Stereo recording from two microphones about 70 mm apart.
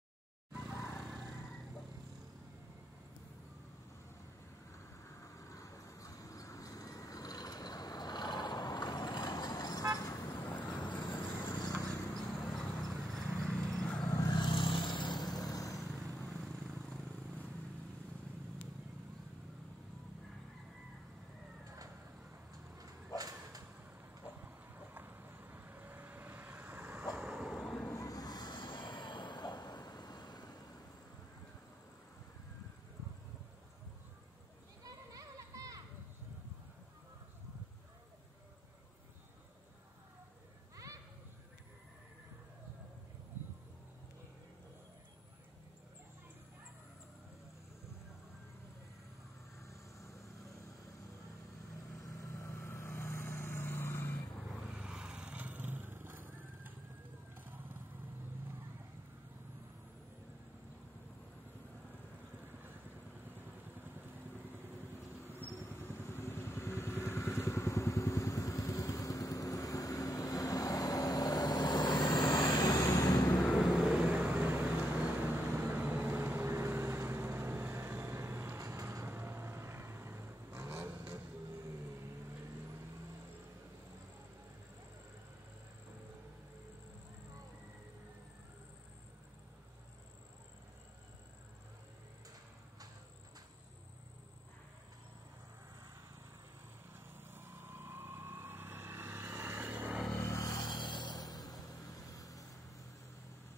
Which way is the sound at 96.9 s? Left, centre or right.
Right.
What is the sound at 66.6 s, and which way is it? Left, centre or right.
Vehicle, left.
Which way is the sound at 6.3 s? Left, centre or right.
Left.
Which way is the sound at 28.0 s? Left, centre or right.
Left.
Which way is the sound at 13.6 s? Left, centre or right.
Centre.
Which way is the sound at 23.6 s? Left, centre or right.
Right.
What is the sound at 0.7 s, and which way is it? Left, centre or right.
Vehicle, left.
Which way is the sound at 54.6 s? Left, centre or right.
Centre.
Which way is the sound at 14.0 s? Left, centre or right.
Left.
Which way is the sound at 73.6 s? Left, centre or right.
Centre.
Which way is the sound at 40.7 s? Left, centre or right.
Right.